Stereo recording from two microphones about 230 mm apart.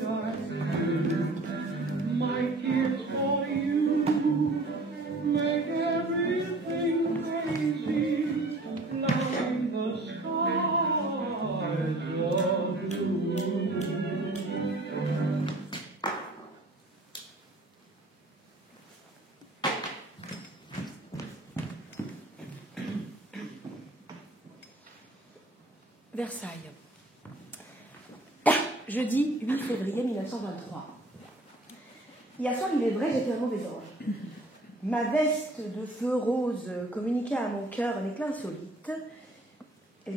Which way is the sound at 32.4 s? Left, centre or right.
Centre.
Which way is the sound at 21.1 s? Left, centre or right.
Centre.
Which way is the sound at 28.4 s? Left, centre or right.
Centre.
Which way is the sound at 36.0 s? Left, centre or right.
Centre.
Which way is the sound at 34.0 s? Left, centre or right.
Left.